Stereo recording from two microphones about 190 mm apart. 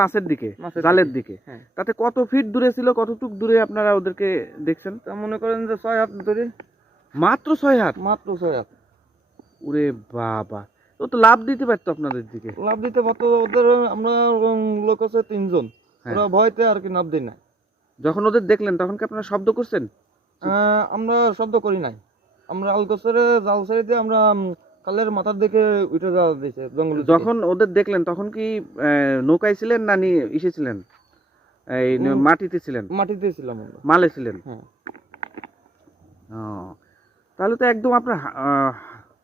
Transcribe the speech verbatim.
মাছের দিকে, জালের দিকে, তাতে কত ফিট দূরে ছিল, কতটুক দূরে আপনারা ওদেরকে দেখছেন? তা মনে করেন যে ছয় হাত ধরে। মাত্র ছয় হাত? মাত্র ছয় হাত। ওরে বাবা, ও তো লাভ দিতে পারতো আপনাদের দিকে। লাভ দিতে পারতো, ওদের আমরা লোক আছে তিনজন, ওরা ভয়তে আর কি লাভ দেয় না। যখন ওদের দেখলেন তখন কি আপনারা শব্দ করছেন? আমরা শব্দ করি নাই, আমরা আলগোসরে জাল ছেড়ে দিয়ে আমরা কালের মাথার দিকে উঠে যাওয়া দিয়েছে জঙ্গলে। যখন ওদের দেখলেন তখন কি নৌকায় ছিলেন না ইসে ছিলেন, এই মাটিতে ছিলেন? মাটিতে ছিলাম, মালে ছিলেন। হ্যাঁ। তাহলে তো একদম আপনার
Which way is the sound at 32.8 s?
55° right (ahead or behind).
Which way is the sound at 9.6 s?
5° left (ahead or behind).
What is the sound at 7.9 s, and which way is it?
Speech, 55° right (ahead or behind).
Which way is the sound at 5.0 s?
Centre (ahead or behind).